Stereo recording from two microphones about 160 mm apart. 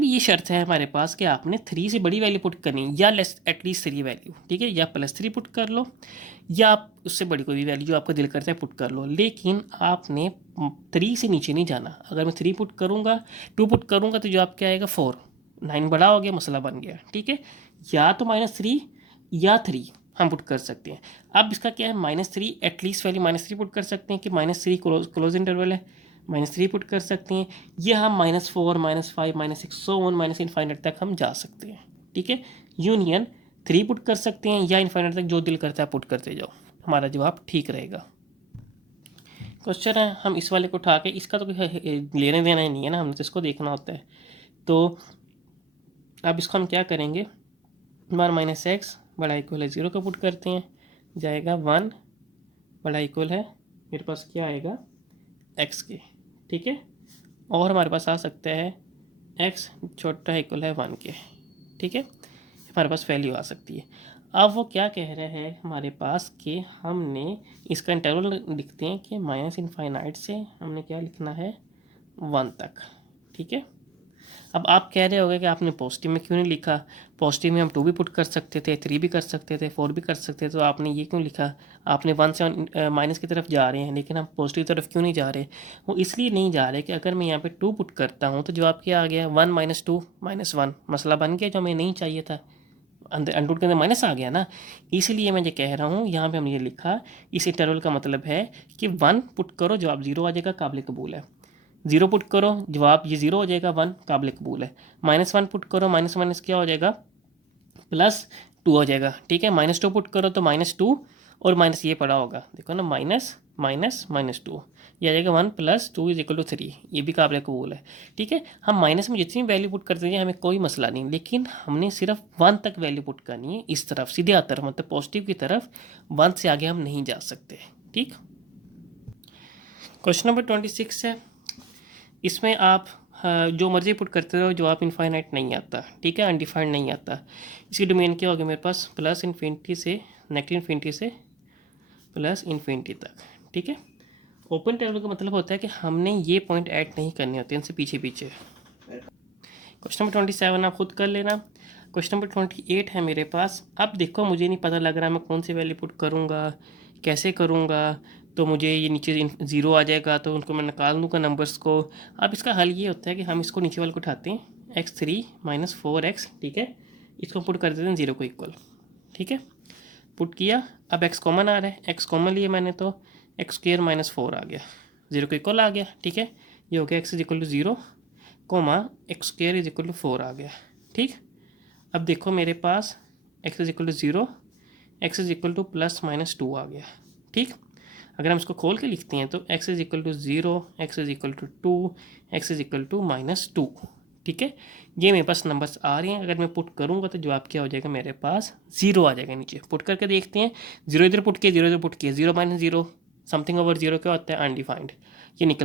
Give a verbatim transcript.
ये शर्त है हमारे पास कि आपने थ्री से बड़ी वैल्यू पुट करनी या लेस एटलीस्ट थ्री वैल्यू, ठीक है, या प्लस थ्री पुट कर लो या आप उससे बड़ी कोई भी वैल्यू जो आपका दिल करता है पुट कर लो, लेकिन आपने थ्री से नीचे नहीं जाना। अगर मैं थ्री पुट करूँगा, टू पुट करूँगा तो जो आपका आएगा फोर, नाइन बड़ा हो गया, मसला बन गया, ठीक है। या तो माइनस थ्री या थ्री हम पुट कर सकते हैं। अब इसका क्या है, minus three at least value minus three put कर सकते हैं कि minus three close close interval है, माइनस थ्री पुट कर सकते हैं, या हम minus four minus five minus six so one minus infinite तक हम जा सकते हैं, ठीक है। यूनियन थ्री पुट कर सकते हैं या इनफाइनाइट तक जो दिल करता है पुट करते जाओ, हमारा जवाब ठीक रहेगा। क्वेश्चन है, हम इस वाले को उठा के, इसका तो लेने देना ही नहीं है ना, हमने तो इसको देखना होता है। तो अब इसको हम क्या करेंगे, बार माइनस एक्स बड़ा इक्वल है ज़ीरो का पुट करते हैं, जाएगा वन बड़ा इक्वल है मेरे पास क्या आएगा एक्स के, ठीक है। और हमारे पास आ सकता है एक्स छोटा इक्वल है वन के, ठीक है, हमारे पास वैल्यू आ सकती है। अब वो क्या कह रहे हैं हमारे पास कि हमने इसका इंटरवल लिखते हैं कि माइनस इनफाइनाइट से हमने क्या लिखना है वन तक, ठीक है। अब आप कह रहे होगे कि आपने पॉजिटिव में क्यों नहीं लिखा, पॉजिटिव में हम टू भी पुट कर सकते थे, थ्री भी कर सकते थे, फोर भी कर सकते थे, तो आपने ये क्यों लिखा, आपने वन से माइनस की तरफ जा रहे हैं लेकिन हम पॉजिटिव तरफ क्यों नहीं जा रहे। वो इसलिए नहीं जा रहे कि अगर मैं यहाँ पे टू पुट करता हूँ तो जवाब क्या आ गया, one minus two minus one, मसला बन गया जो हमें नहीं चाहिए था, अंदर अंडर के अंदर माइनस आ गया ना। इसलिए मैं ये कह रहा हूँ, यहाँ पे हमने ये लिखा, इस इंटरवल का मतलब है कि वन पुट करो जवाब ज़ीरो आ जाएगा, काबिल कबूल है। ज़ीरो पुट करो जवाब ये ज़ीरो हो जाएगा, वन काबिल कबूल है। माइनस वन पुट करो, माइनस माइनस क्या हो जाएगा प्लस टू हो जाएगा, ठीक है। माइनस टू पुट करो तो माइनस टू और माइनस ये पड़ा होगा, देखो ना, माइनस माइनस माइनस टू, ये आ जाएगा one plus two is equal to three, ये भी काबिल कबूल है, ठीक है। हम माइनस में जितनी वैल्यू पुट करते हैं हमें कोई मसला नहीं, लेकिन हमने सिर्फ वन तक वैल्यू पुट करनी है, इस तरफ सीधे आ तरफ, मतलब पॉजिटिव की तरफ, वन से आगे हम नहीं जा सकते, ठीक। क्वेश्चन नंबर ट्वेंटी सिक्स है, इसमें आप जो मर्जी पुट करते रहो, जो आप इनफाइनाइट नहीं आता, ठीक है, अनडिफाइंड नहीं आता। इसकी डोमेन क्या होगी मेरे पास, प्लस इन्फिनिटी से नेगेटिव इन्फिनिटी से प्लस इन्फिनिटी तक, ठीक है। ओपन टेबल का मतलब होता है कि हमने ये पॉइंट ऐड नहीं करने होते, इनसे पीछे पीछे। क्वेश्चन नंबर ट्वेंटी सेवन आप खुद कर लेना। क्वेश्चन नंबर ट्वेंटी एट है मेरे पास। अब देखो मुझे नहीं पता लग रहा मैं कौन सी वैल्यू पुट करूँगा, कैसे करूँगा, तो मुझे ये नीचे ज़ीरो आ जाएगा तो उनको मैं निकाल दूँगा नंबर्स को। अब इसका हल ये होता है कि हम इसको नीचे वाले को उठाते हैं, x three minus four x, ठीक है, इसको पुट कर देते हैं ज़ीरो को इक्वल, ठीक है, पुट किया। अब एक्स कॉमन आ रहा है, एक्स कॉमन लिया मैंने तो एक्स स्क्वायर माइनस फोर आ गया, जीरो को इक्वल आ गया, ठीक है, ये हो गया x is equal to zero comma x square is equal to four आ गया, ठीक। अब देखो मेरे पास x is equal to zero, x is equal two plus minus two आ गया, ठीक। अगर हम इसको खोल के लिखते हैं तो x is equal to zero, x is equal to to, x is equal to minus two, ठीक है। ये मेरे पास नंबर्स आ रहे हैं, अगर मैं पुट करूँगा तो जवाब क्या हो जाएगा मेरे पास ज़ीरो आ जाएगा नीचे। पुट करके देखते हैं, जीरो इधर पुट किया, जीरो इधर पुट किया, zero minus zero something over zero क्या होता है अनडिफाइंड, ये निकल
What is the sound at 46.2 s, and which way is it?
Speech, 40° right (ahead or behind).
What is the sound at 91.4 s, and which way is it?
Speech, 45° right (ahead or behind).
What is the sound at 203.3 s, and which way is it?
Speech, 50° right (ahead or behind).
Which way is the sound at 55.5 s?
45° right (ahead or behind).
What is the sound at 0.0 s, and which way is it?
Speech, 55° right (ahead or behind).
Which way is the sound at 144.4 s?
40° right (ahead or behind).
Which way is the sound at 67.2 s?
45° right (ahead or behind).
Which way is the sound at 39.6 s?
35° right (ahead or behind).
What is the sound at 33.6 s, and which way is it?
A woman's voice, 55° right (ahead or behind).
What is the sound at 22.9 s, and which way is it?
A woman's voice, 50° right (ahead or behind).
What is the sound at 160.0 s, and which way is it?
Speech, 65° right (ahead or behind).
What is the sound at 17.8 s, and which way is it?
Speech, 45° right (ahead or behind).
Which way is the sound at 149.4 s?
55° right (ahead or behind).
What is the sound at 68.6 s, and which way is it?
Speech, 40° right (ahead or behind).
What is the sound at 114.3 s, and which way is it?
Speech, 50° right (ahead or behind).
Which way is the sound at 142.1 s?
50° right (ahead or behind).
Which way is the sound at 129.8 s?
50° right (ahead or behind).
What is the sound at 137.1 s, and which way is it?
Speech, 55° right (ahead or behind).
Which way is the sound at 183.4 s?
60° right (ahead or behind).